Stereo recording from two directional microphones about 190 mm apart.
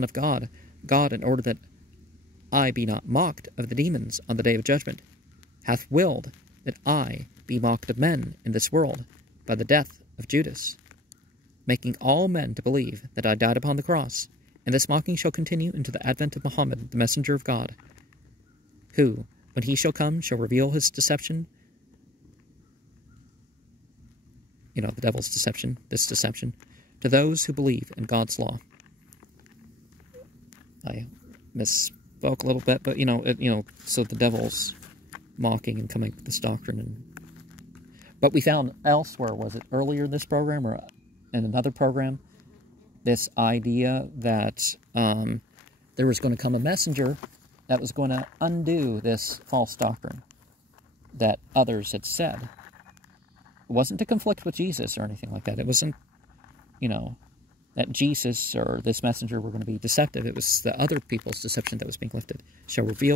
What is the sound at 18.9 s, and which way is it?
Speech, 45° right (ahead or behind).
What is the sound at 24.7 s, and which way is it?
Speech, 45° right (ahead or behind).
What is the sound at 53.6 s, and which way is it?
Speech, 50° right (ahead or behind).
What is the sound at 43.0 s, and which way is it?
Speech, 50° right (ahead or behind).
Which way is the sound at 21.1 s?
45° right (ahead or behind).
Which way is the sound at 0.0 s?
45° right (ahead or behind).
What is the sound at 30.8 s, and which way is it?
Speech, 45° right (ahead or behind).